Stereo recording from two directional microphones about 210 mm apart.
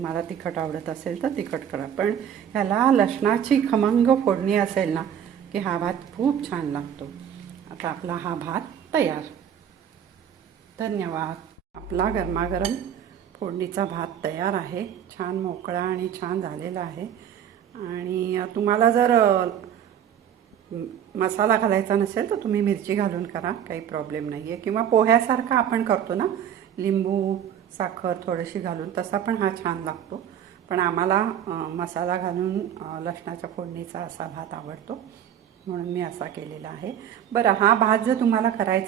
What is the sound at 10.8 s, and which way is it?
A woman's voice, 10° right (ahead or behind).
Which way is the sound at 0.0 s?
Centre (ahead or behind).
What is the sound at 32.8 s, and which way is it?
Speech, 30° right (ahead or behind).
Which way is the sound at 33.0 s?
20° right (ahead or behind).